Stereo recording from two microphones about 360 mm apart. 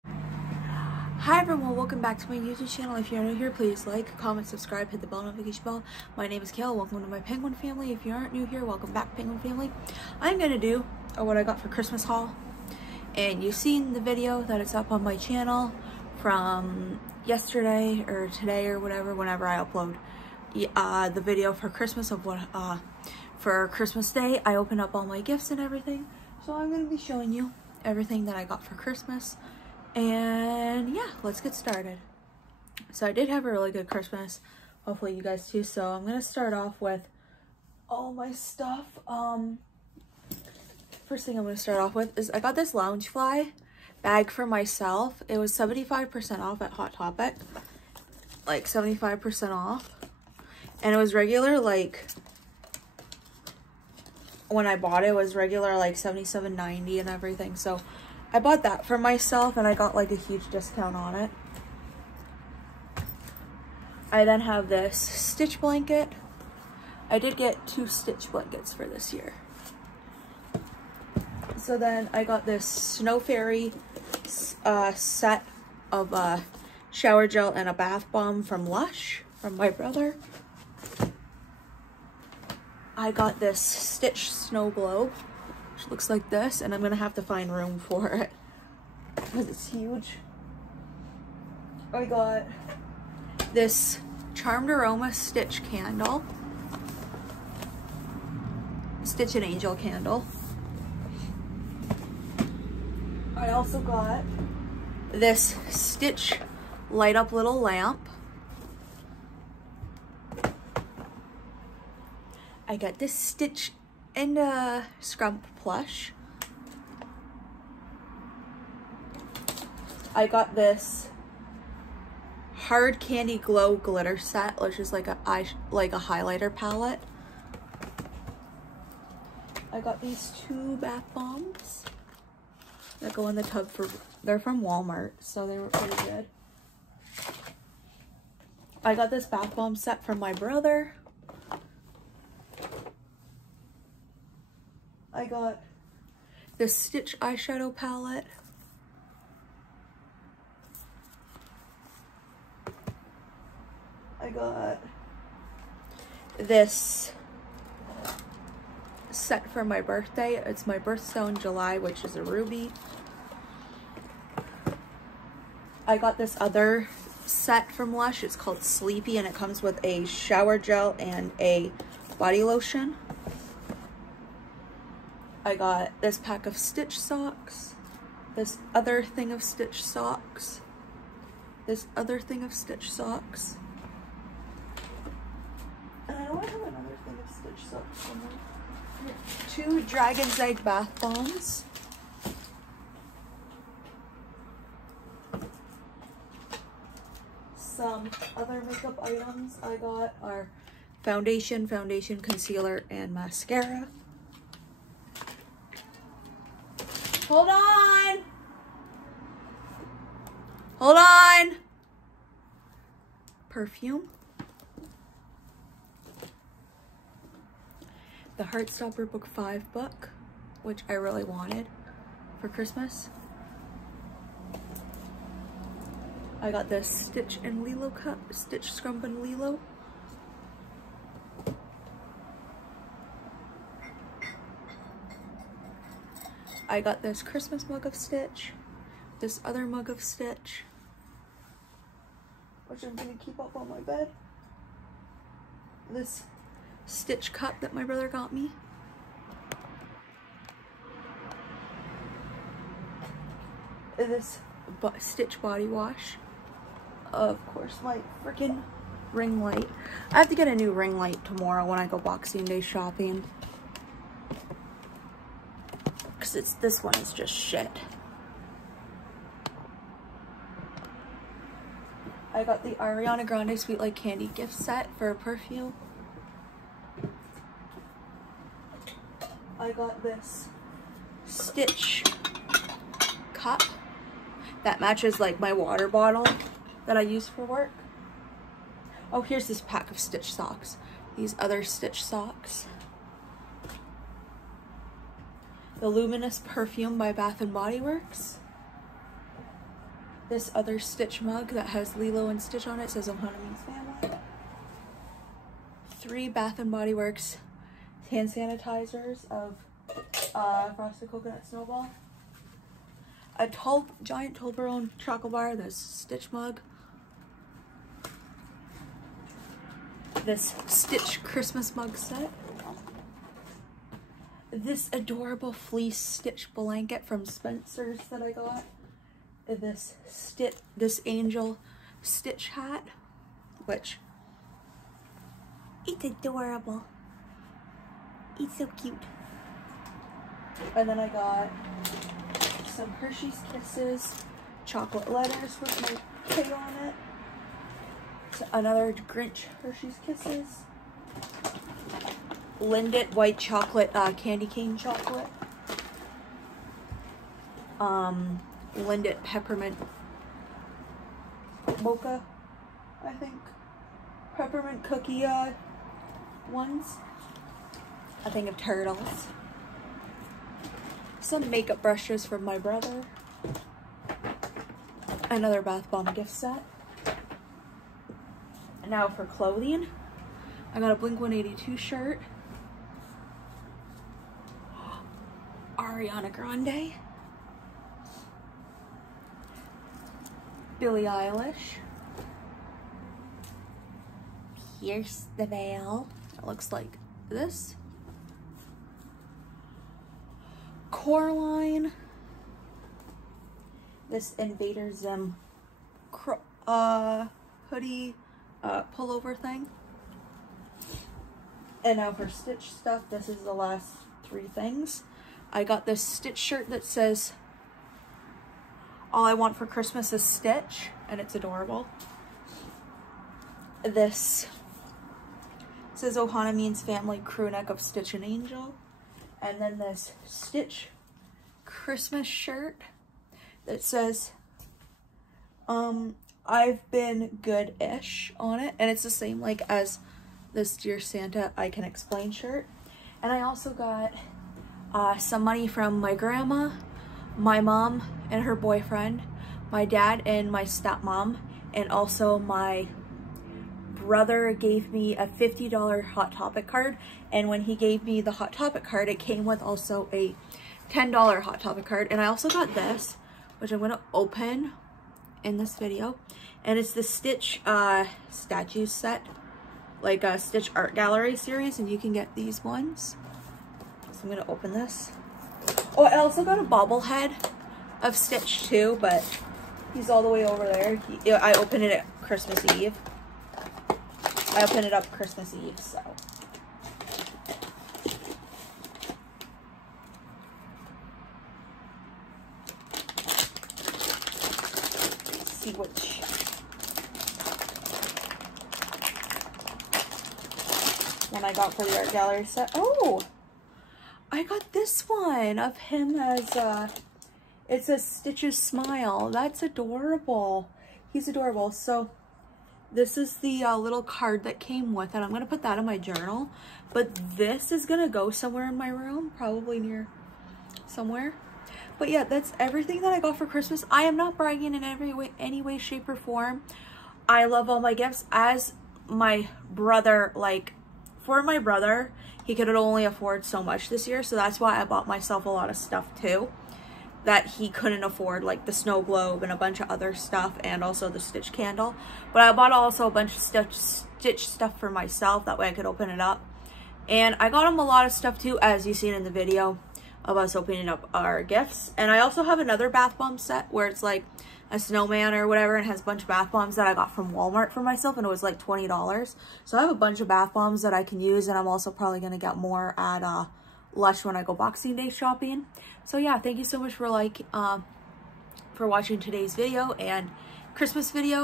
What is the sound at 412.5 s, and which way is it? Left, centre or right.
A woman's voice, centre.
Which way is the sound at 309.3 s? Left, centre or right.
Centre.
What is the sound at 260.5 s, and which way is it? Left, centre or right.
Speech, right.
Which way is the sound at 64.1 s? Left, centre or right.
Centre.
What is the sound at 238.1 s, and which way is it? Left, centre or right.
A woman's voice, centre.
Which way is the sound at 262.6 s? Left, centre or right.
Centre.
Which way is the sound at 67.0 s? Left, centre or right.
Centre.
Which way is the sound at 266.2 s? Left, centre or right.
Centre.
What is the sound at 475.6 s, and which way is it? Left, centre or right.
Computer keyboard, centre.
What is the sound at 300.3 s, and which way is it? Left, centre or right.
A woman's voice, centre.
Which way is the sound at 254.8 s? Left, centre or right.
Centre.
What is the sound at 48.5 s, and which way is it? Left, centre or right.
A woman's voice, centre.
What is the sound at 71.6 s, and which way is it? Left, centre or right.
A woman's voice, centre.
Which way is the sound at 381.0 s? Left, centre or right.
Centre.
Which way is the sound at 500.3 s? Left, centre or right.
Centre.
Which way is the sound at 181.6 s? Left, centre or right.
Centre.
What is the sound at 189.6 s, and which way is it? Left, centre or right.
A woman's voice, centre.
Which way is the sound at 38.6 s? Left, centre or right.
Centre.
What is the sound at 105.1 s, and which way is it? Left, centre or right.
Speech, centre.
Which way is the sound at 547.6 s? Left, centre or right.
Centre.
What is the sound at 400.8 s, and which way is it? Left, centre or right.
Speech, centre.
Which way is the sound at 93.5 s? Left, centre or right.
Centre.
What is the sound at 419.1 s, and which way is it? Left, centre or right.
A woman's voice, centre.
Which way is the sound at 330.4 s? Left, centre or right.
Centre.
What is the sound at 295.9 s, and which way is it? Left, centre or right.
A woman's voice, centre.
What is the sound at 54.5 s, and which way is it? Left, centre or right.
A woman's voice, centre.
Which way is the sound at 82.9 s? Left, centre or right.
Centre.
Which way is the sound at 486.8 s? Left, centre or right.
Centre.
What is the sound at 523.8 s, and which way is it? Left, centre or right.
Speech, centre.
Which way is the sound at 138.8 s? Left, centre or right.
Centre.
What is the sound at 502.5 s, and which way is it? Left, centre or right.
Speech, centre.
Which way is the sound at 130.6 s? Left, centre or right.
Centre.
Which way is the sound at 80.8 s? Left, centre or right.
Centre.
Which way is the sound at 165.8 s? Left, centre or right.
Centre.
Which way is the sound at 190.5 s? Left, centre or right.
Centre.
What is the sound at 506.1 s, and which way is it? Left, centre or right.
A woman's voice, centre.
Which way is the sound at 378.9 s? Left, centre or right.
Centre.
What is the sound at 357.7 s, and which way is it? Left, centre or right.
A woman's voice, centre.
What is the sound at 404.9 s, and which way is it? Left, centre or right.
A woman's voice, centre.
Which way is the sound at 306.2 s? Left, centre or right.
Centre.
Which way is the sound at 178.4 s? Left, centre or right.
Centre.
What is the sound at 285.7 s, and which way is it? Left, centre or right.
A woman's voice, centre.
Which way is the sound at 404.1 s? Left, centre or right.
Centre.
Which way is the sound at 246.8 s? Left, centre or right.
Centre.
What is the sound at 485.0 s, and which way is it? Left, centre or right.
Speech, centre.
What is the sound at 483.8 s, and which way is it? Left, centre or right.
Shuffling cards, centre.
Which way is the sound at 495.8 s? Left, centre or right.
Centre.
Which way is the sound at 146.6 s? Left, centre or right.
Centre.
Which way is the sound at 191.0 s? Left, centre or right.
Centre.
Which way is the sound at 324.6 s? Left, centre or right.
Centre.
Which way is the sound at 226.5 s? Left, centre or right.
Centre.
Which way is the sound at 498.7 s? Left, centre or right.
Centre.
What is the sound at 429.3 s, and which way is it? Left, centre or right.
A woman's voice, centre.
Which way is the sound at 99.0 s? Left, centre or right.
Centre.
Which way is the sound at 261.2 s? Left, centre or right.
Centre.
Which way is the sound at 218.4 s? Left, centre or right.
Centre.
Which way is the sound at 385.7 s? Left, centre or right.
Centre.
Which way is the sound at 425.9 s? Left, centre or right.
Centre.